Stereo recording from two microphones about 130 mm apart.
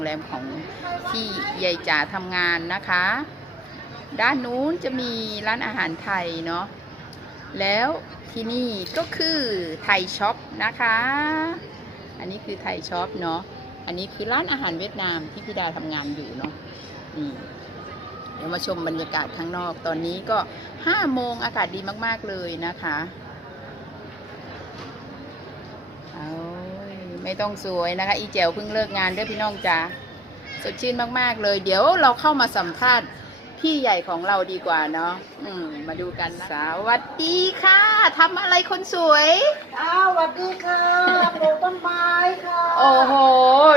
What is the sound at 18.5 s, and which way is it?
Speech, 35° left (ahead or behind).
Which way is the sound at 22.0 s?
25° left (ahead or behind).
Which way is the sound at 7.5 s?
20° left (ahead or behind).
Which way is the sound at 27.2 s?
20° left (ahead or behind).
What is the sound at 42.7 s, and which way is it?
Speech, 20° left (ahead or behind).